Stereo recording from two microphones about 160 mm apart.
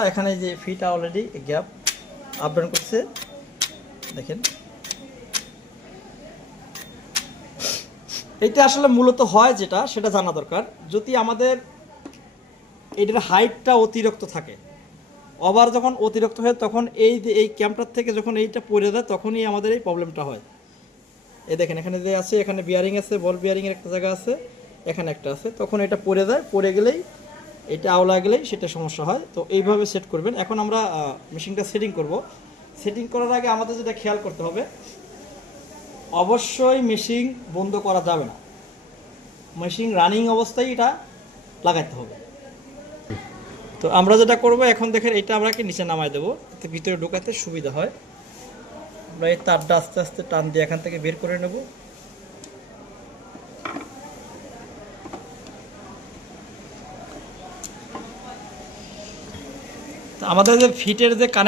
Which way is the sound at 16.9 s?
30° left (ahead or behind).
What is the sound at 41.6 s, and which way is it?
A man's voice, 45° left (ahead or behind).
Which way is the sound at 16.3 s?
10° left (ahead or behind).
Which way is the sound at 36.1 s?
45° left (ahead or behind).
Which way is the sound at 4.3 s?
15° left (ahead or behind).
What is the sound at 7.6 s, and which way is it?
Snort, 10° left (ahead or behind).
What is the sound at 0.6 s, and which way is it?
Speech, 10° left (ahead or behind).